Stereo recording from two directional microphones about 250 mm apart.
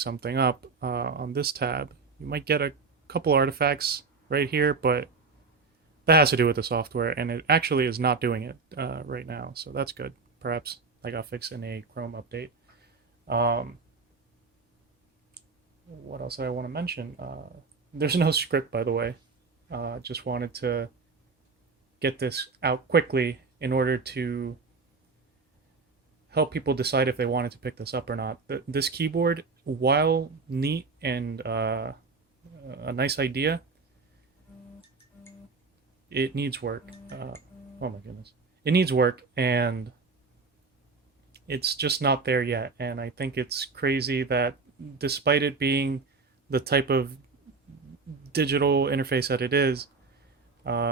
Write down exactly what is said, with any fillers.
something up uh, on this tab. You might get a couple artifacts right here, but that has to do with the software, and it actually is not doing it uh, right now, so that's good. Perhaps I got fixed in a Chrome update. Um, what else did I want to mention? Uh, there's no script, by the way. Uh, just wanted to get this out quickly in order to help people decide if they wanted to pick this up or not. This keyboard, while neat and uh, a nice idea, it needs work. Uh, oh my goodness. It needs work, and it's just not there yet. And I think it's crazy that despite it being the type of digital interface that it is, uh,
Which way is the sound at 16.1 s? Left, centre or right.
Right.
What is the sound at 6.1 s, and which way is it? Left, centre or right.
Speech, right.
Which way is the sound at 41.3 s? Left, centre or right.
Right.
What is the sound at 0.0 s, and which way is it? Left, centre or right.
Speech, right.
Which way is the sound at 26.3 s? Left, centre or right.
Right.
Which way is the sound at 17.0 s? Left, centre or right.
Right.